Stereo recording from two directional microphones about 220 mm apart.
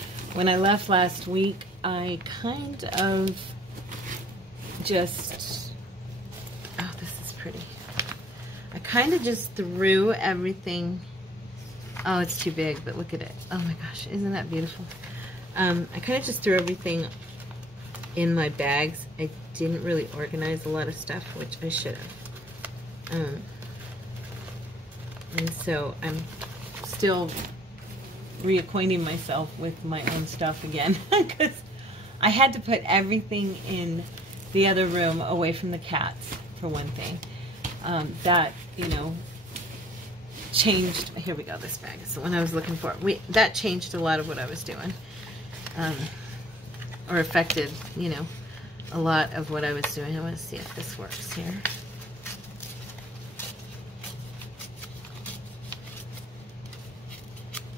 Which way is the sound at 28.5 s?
25° right (ahead or behind).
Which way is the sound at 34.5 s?
25° right (ahead or behind).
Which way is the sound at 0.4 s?
25° right (ahead or behind).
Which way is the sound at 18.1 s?
5° right (ahead or behind).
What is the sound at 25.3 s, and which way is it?
Speech, 5° right (ahead or behind).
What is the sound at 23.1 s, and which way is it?
Speech, 5° right (ahead or behind).